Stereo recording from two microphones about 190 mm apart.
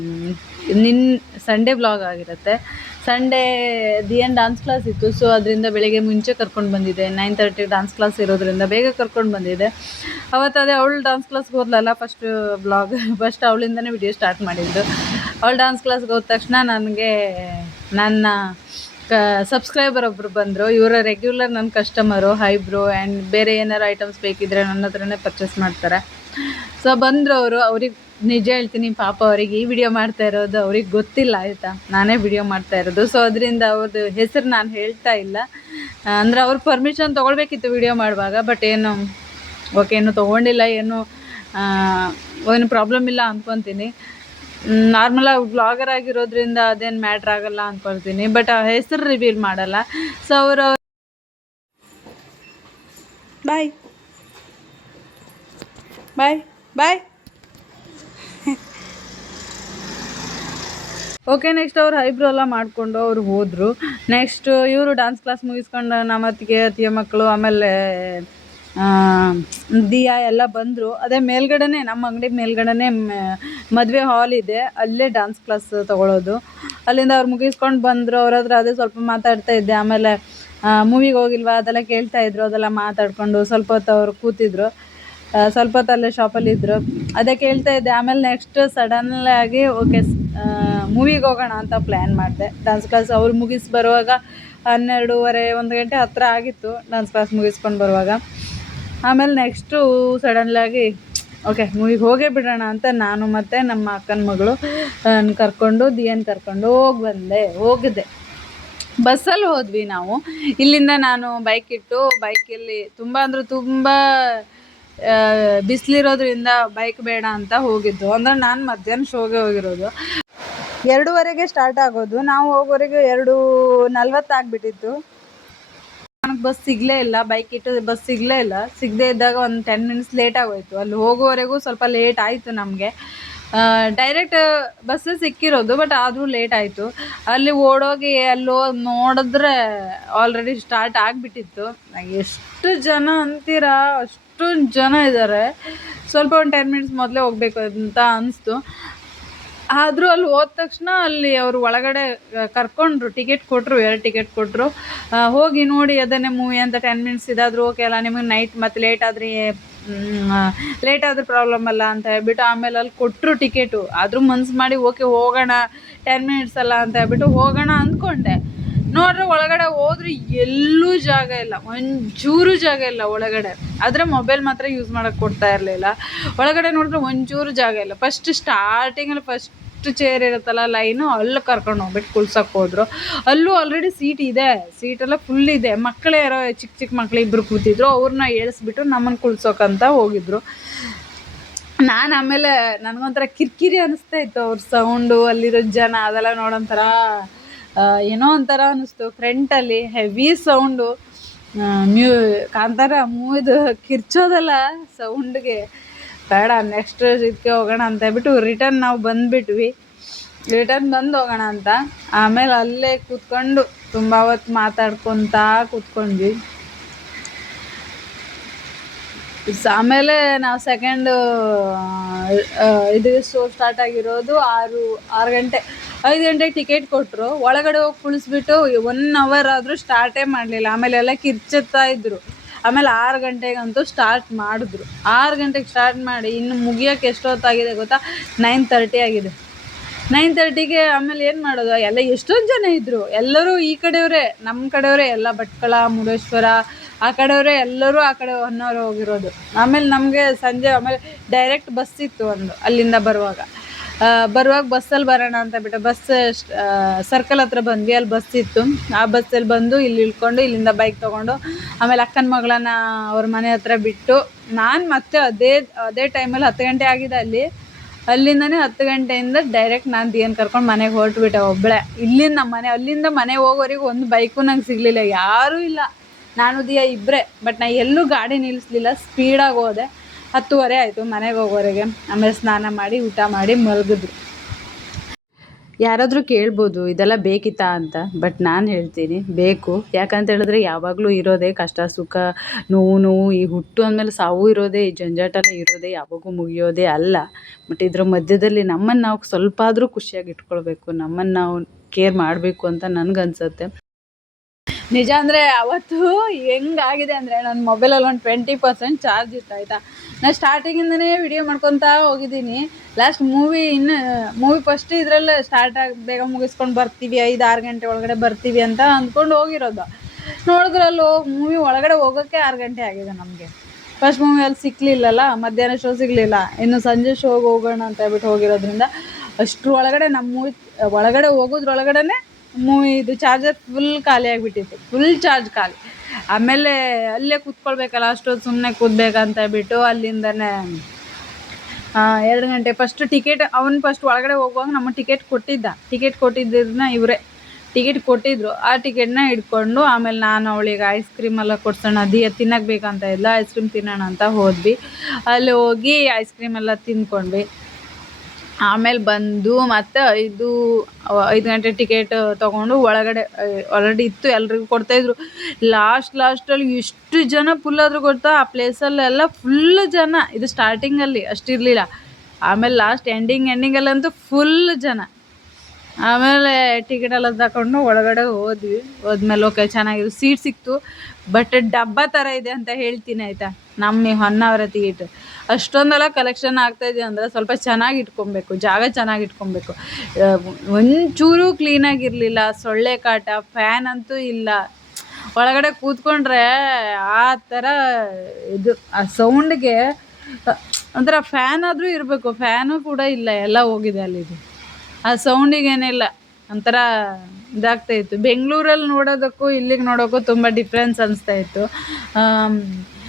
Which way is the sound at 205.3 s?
10° left (ahead or behind).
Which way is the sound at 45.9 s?
5° left (ahead or behind).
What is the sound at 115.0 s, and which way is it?
Speech, centre (ahead or behind).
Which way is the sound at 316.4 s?
Centre (ahead or behind).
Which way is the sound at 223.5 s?
10° left (ahead or behind).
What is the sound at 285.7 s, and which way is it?
Speech, 15° left (ahead or behind).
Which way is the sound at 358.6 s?
Centre (ahead or behind).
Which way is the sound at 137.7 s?
5° left (ahead or behind).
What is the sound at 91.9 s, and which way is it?
Speech, 15° left (ahead or behind).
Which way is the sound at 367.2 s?
5° right (ahead or behind).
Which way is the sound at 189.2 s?
5° left (ahead or behind).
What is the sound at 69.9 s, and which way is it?
Speech, 15° left (ahead or behind).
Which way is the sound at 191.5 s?
5° left (ahead or behind).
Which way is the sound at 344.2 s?
5° left (ahead or behind).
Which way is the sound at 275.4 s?
Centre (ahead or behind).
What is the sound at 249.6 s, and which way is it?
A woman's voice, 5° left (ahead or behind).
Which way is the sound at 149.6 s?
10° left (ahead or behind).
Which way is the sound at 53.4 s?
5° left (ahead or behind).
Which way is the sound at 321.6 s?
10° right (ahead or behind).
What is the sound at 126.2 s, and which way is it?
Speech, 15° left (ahead or behind).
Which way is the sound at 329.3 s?
10° right (ahead or behind).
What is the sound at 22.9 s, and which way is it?
Speech, 5° left (ahead or behind).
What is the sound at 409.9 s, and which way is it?
Speech, centre (ahead or behind).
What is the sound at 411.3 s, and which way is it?
Speech, 20° left (ahead or behind).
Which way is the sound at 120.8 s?
15° left (ahead or behind).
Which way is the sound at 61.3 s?
10° left (ahead or behind).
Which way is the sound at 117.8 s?
15° left (ahead or behind).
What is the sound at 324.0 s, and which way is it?
Speech, 5° right (ahead or behind).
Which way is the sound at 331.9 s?
Centre (ahead or behind).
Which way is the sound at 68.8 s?
10° left (ahead or behind).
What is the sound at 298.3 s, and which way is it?
Speech, 10° left (ahead or behind).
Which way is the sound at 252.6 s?
Centre (ahead or behind).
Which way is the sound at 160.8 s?
10° left (ahead or behind).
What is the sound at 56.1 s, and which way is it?
A woman's voice, 5° left (ahead or behind).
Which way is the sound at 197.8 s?
25° right (ahead or behind).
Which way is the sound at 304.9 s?
Centre (ahead or behind).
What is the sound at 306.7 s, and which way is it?
A woman's voice, 15° right (ahead or behind).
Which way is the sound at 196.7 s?
25° left (ahead or behind).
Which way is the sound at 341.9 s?
10° left (ahead or behind).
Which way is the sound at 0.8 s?
5° left (ahead or behind).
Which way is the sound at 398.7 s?
10° left (ahead or behind).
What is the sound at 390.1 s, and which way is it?
Speech, centre (ahead or behind).